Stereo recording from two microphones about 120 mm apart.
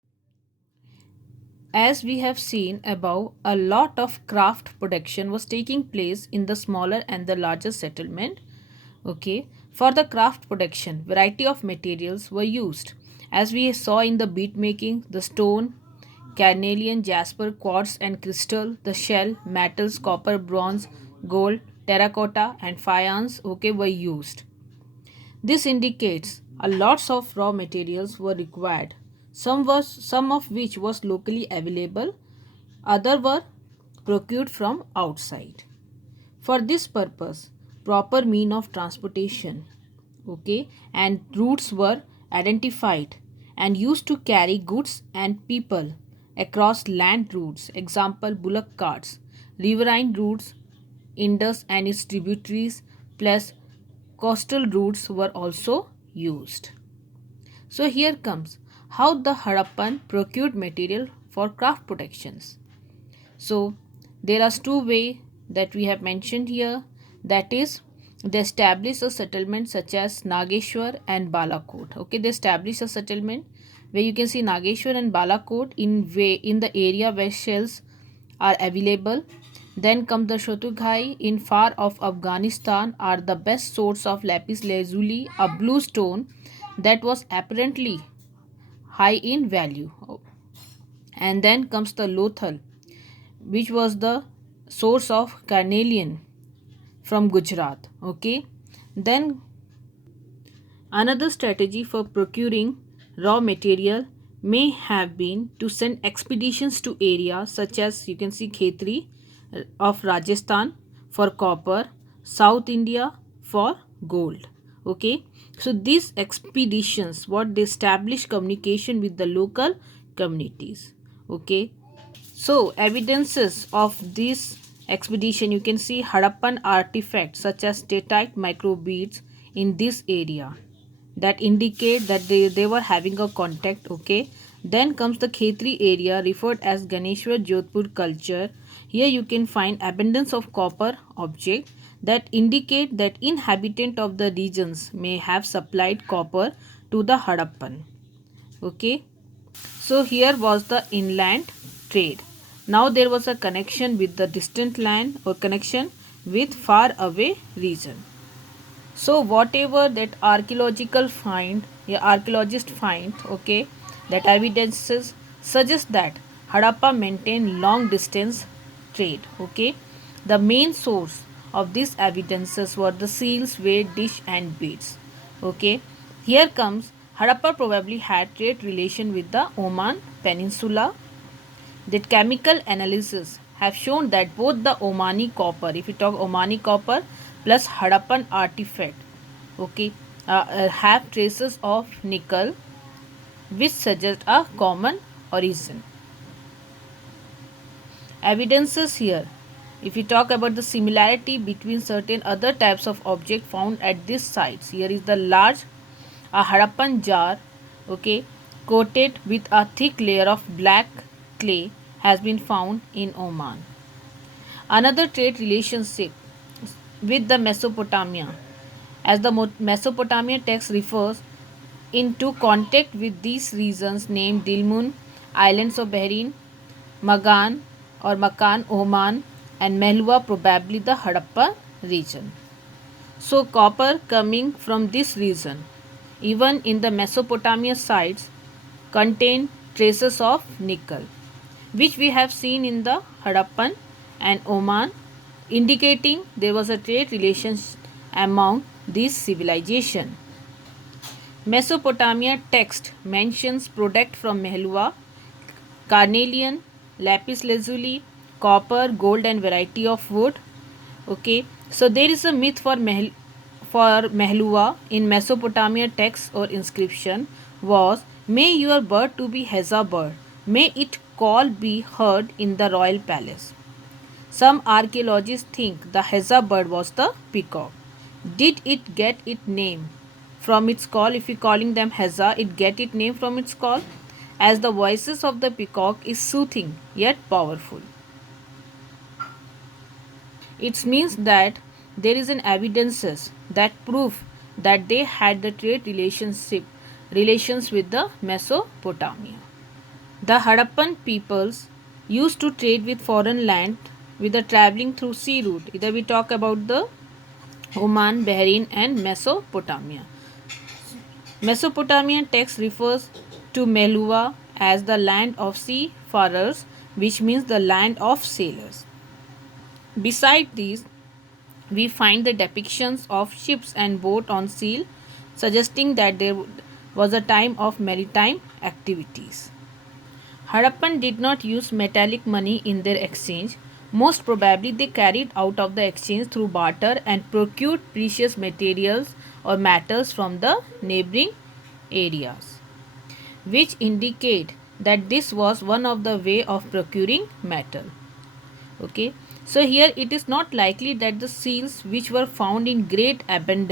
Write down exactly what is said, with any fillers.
As we have seen above, a lot of craft production was taking place in the smaller and the larger settlement. Okay, for the craft production, variety of materials were used. As we saw in the bead making, the stone, carnelian, jasper, quartz, and crystal, the shell, metals, copper, bronze, gold, terracotta, and faience, okay, were used. This indicates a lots of raw materials were required. Some was some of which was locally available, other were procured from outside. For this purpose, proper mean of transportation, okay, and routes were identified and used to carry goods and people across land routes. Example, bullock carts, riverine routes, Indus and its tributaries, plus coastal routes were also used. So here comes how the Harappan procured material for craft protections. So there are two ways that we have mentioned here, that is they establish a settlement such as Nageshwar and Balakot. Okay, they establish a settlement where you can see Nageshwar and Balakot in way in the area where shells are available. Then come the Shotughai in far of Afghanistan are the best source of lapis lazuli, a blue stone that was apparently high in value. And then comes the Lothal, which was the source of carnelian from Gujarat. Okay, then another strategy for procuring raw material may have been to send expeditions to areas such as you can see Khetri of Rajasthan for copper, South India for gold. Okay, so these expeditions what they establish communication with the local communities. Okay, so evidences of this expedition, you can see Harappan artifacts such as statite microbeads in this area that indicate that they, they were having a contact. Okay, then comes the Khetri area referred as Ganeshwar Jodhpur culture. Here you can find abundance of copper object that indicate that inhabitant of the regions may have supplied copper to the Harappan. Okay, so here was the inland trade. Now there was a connection with the distant land or connection with far away region. So whatever that archaeological find, yeah, archaeologist find, okay, that evidences suggest that Harappa maintained long distance trade. Okay, the main source of these evidences were the seals, weight, dish and beads. Okay, here comes Harappa probably had trade relation with the Oman Peninsula. That chemical analysis have shown that both the Omani copper, if you talk Omani copper plus Harappan artifact, okay, uh, uh, have traces of nickel which suggest a common origin. Evidences here. If we talk about the similarity between certain other types of object found at these sites, here is the large a Harappan jar, okay, coated with a thick layer of black clay has been found in Oman. Another trade relationship with the Mesopotamia, as the Mesopotamian text refers into contact with these regions named Dilmun, islands of Bahrain, Magan or Makan, Oman, and Mehlua, probably the Harappa region. So copper coming from this region, even in the Mesopotamia sites, contain traces of nickel, which we have seen in the Harappan and Oman, indicating there was a trade relations among these civilization. Mesopotamia text mentions product from Mehlua, carnelian, lapis lazuli, copper, gold, and variety of wood. Okay, so there is a myth for Mehl for Mehlua in Mesopotamia text or inscription was, may your bird to be Heza bird, may it call be heard in the royal palace. Some archaeologists think the Heza bird was the peacock. Did it get its name from its call? If we calling them Heza, it get its name from its call, as the voices of the peacock is soothing yet powerful. It means that there is an evidences that prove that they had the trade relationship relations with the Mesopotamia. The Harappan peoples used to trade with foreign land with the traveling through sea route. Either we talk about the Oman, Bahrain, and Mesopotamia. Mesopotamian text refers to Mehlua as the land of seafarers, which means the land of sailors. Beside these, we find the depictions of ships and boats on seal, suggesting that there was a time of maritime activities. Harappan did not use metallic money in their exchange. Most probably they carried out of the exchange through barter and procured precious materials or metals from the neighboring areas, which indicate that this was one of the way of procuring metal. Okay, so here it is not likely that the seals which were found in great abundance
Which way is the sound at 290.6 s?
20° right (ahead or behind).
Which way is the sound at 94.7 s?
25° right (ahead or behind).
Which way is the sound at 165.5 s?
20° right (ahead or behind).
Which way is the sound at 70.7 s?
25° right (ahead or behind).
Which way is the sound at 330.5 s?
20° right (ahead or behind).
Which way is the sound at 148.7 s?
20° right (ahead or behind).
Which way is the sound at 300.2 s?
25° right (ahead or behind).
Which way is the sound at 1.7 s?
25° right (ahead or behind).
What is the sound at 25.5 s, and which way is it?
A woman's voice, 25° right (ahead or behind).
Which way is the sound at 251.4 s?
20° right (ahead or behind).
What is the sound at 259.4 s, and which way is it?
A woman's voice, 20° right (ahead or behind).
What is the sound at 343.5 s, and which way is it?
A woman's voice, 20° right (ahead or behind).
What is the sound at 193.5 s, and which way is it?
Speech, 15° right (ahead or behind).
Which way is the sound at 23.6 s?
25° right (ahead or behind).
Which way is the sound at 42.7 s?
30° right (ahead or behind).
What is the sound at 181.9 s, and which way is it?
A woman's voice, 20° right (ahead or behind).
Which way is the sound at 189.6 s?
20° right (ahead or behind).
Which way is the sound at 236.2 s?
20° right (ahead or behind).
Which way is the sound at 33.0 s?
25° right (ahead or behind).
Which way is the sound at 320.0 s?
20° right (ahead or behind).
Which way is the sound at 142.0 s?
20° right (ahead or behind).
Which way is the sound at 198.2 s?
20° right (ahead or behind).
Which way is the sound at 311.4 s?
20° right (ahead or behind).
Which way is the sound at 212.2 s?
15° right (ahead or behind).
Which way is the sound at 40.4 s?
30° left (ahead or behind).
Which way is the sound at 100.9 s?
15° right (ahead or behind).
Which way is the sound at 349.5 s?
20° right (ahead or behind).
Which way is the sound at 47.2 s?
30° right (ahead or behind).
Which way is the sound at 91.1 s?
30° right (ahead or behind).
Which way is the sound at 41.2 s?
25° right (ahead or behind).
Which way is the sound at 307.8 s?
25° right (ahead or behind).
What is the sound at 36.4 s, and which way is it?
A woman's voice, 30° right (ahead or behind).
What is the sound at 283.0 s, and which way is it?
A woman's voice, 15° right (ahead or behind).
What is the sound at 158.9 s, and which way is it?
Speech, 20° right (ahead or behind).